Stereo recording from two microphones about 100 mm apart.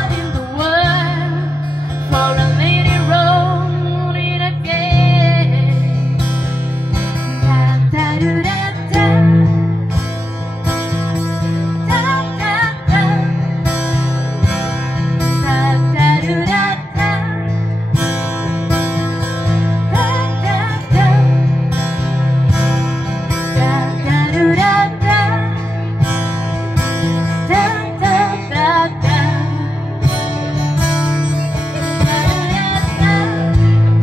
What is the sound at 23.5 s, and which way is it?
Music, 25° right (ahead or behind).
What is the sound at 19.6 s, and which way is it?
Music, 20° right (ahead or behind).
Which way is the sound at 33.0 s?
10° right (ahead or behind).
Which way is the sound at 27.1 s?
25° right (ahead or behind).